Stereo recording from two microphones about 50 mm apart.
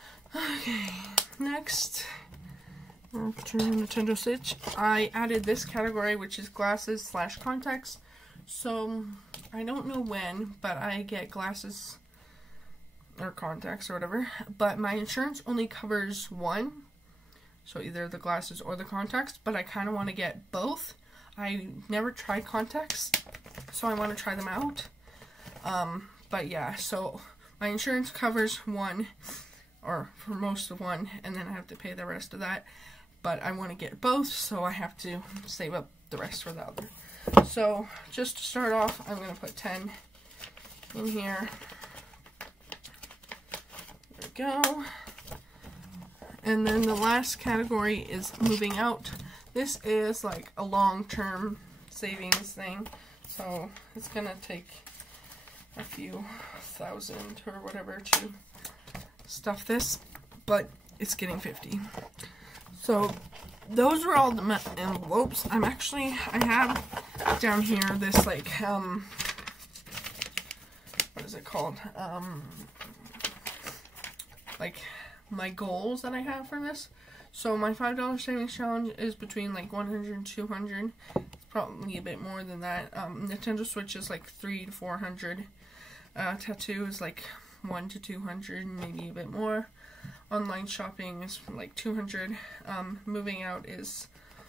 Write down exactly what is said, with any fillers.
Okay, next, after Nintendo Switch, I added this category, which is glasses slash contacts. So, I don't know when, but I get glasses or contacts or whatever, but my insurance only covers one, so either the glasses or the contacts, but I kind of want to get both. I never tried contacts, so I want to try them out. Um, but yeah, so my insurance covers one, or for most of one, and then I have to pay the rest of that. But I want to get both, so I have to save up the rest for the other. So, just to start off, I'm going to put ten in here. There we go. And then the last category is moving out. This is like a long-term savings thing, so it's going to take a few thousand or whatever to stuff this, but it's getting fifty. So those are all the envelopes. I'm actually, I have down here this like, um, what is it called? Um, like my goals that I have for this. So my five dollar savings challenge is between like one hundred and two hundred. It's probably a bit more than that. Um, Nintendo Switch is like three to four hundred. Uh, tattoo is like one to two hundred, maybe a bit more. Online shopping is like two hundred. Um, moving out is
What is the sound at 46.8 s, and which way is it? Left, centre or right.
Speech, centre.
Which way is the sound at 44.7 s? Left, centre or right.
Centre.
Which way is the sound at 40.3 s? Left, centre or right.
Centre.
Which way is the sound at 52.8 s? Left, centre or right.
Left.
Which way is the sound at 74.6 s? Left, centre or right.
Centre.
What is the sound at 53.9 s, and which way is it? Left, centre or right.
Speech, centre.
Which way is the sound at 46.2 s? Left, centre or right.
Centre.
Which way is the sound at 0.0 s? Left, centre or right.
Centre.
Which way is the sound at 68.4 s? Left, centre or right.
Centre.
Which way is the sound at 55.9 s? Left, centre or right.
Centre.